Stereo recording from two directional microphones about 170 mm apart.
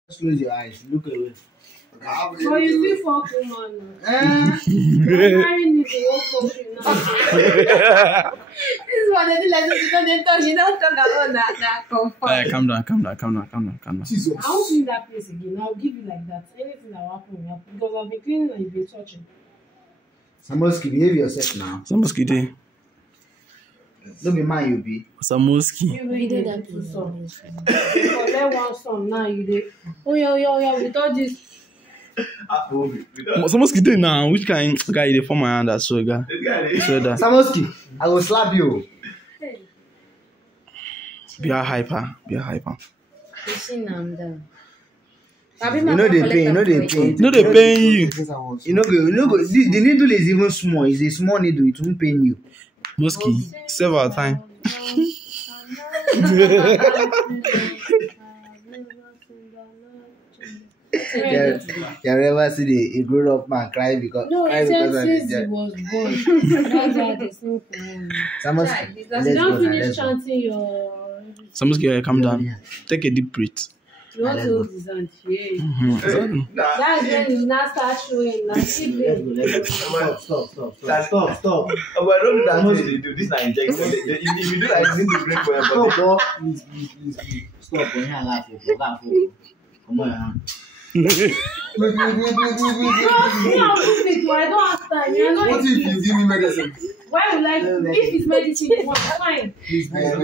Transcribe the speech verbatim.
Close your eyes. Look away. So you see fuck woman. Eh? Marrying is the fuck you now. This is one of the lessons you don't talk. You don't talk about that. That comfort. Uh, calm down, calm down, calm down, calm down, calm down. Jesus. I won't clean that place again. I'll give you like that. Anything that will happen will happen. Because I'll be cleaning and you'll be touching. Samoski, behave yourself now. Samoski, day. Don't be mine, you be. Samoski. You will do that to son. You let one son now, you did. Oh, yeah, yeah, yeah, without this. Samoski day now. Which kind of guy you for my hand? That's so guy. Samoski, I will slap you. Be a hyper. Be a hyper. You see now, I'm done. You know they pay. You know they pay. You know they pay you. You know, you know, the, the needle is even small. It's a small needle. It won't pay you. Moski, several times. Yeah, you ever see the a grown up man cry because no, cry because of his he was born. That's why they sing for him. Samoski, you don't finish chanting your. Samoski, calm down. Take a deep breath. You want to hold his hand here. Mm-hmm. That's when you now start showing. Now, stop, stop, stop, stop, stop, stop. Oh, I don't do that. Most they do this. Now injection. If you do that, you need to break for your body. Stop, please, please, please, please. Stop. When you laugh, you laugh. Come on. No, I don't have time. What if you give me medicine? Why would I? If it's medicine, fine.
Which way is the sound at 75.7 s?
15° left (ahead or behind).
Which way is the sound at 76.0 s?
5° left (ahead or behind).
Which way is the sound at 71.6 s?
5° left (ahead or behind).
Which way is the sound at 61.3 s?
10° left (ahead or behind).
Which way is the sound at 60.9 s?
5° left (ahead or behind).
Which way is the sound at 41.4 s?
5° left (ahead or behind).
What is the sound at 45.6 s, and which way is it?
Speech, centre (ahead or behind).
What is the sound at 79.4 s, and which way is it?
Speech, 5° right (ahead or behind).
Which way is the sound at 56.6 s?
35° right (ahead or behind).